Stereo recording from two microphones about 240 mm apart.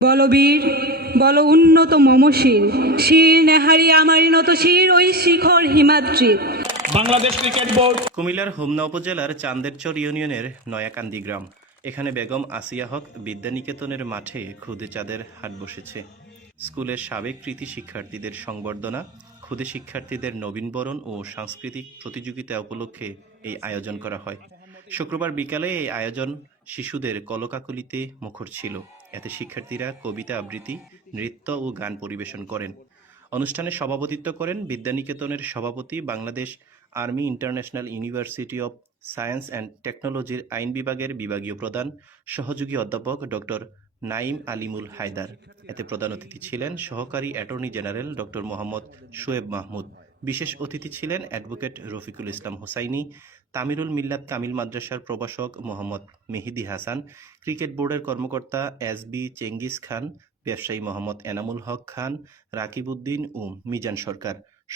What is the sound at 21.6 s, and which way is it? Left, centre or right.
A man's voice, centre.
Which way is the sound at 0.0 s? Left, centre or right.
Right.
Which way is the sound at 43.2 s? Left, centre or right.
Centre.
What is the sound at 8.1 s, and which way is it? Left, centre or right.
A man's voice, centre.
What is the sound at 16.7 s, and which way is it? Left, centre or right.
A man's voice, centre.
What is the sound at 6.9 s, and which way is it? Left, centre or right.
Speech, right.